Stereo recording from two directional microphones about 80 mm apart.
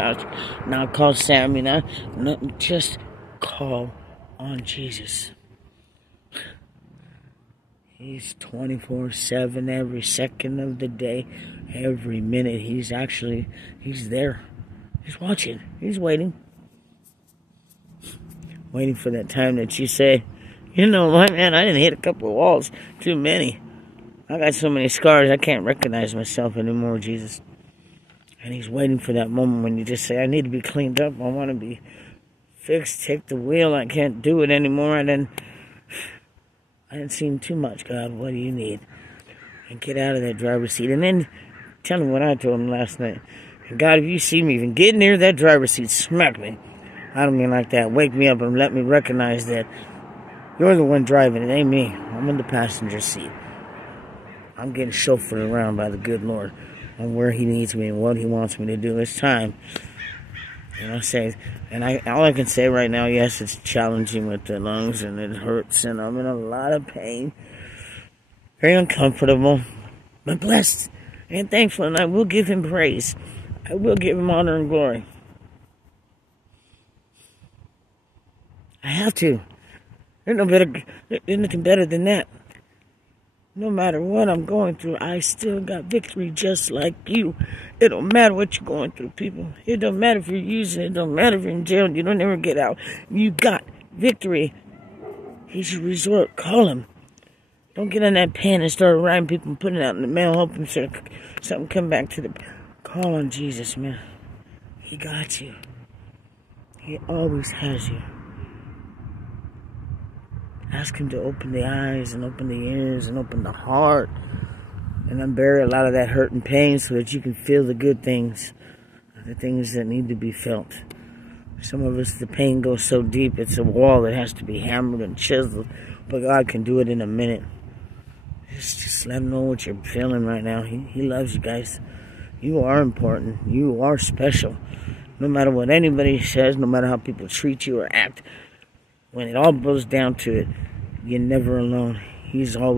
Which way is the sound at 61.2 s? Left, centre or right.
Centre.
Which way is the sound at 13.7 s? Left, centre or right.
Right.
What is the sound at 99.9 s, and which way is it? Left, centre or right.
Speech, right.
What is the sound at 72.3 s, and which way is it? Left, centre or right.
Speech, right.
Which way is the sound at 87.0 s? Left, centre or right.
Right.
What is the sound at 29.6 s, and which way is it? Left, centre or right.
Speech, centre.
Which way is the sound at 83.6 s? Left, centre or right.
Centre.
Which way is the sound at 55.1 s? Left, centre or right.
Right.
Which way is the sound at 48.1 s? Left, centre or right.
Right.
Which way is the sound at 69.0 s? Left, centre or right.
Right.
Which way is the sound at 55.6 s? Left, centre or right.
Right.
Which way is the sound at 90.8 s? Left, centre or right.
Right.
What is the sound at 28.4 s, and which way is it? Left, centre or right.
Speech, centre.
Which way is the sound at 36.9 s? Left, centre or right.
Centre.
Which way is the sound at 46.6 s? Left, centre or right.
Right.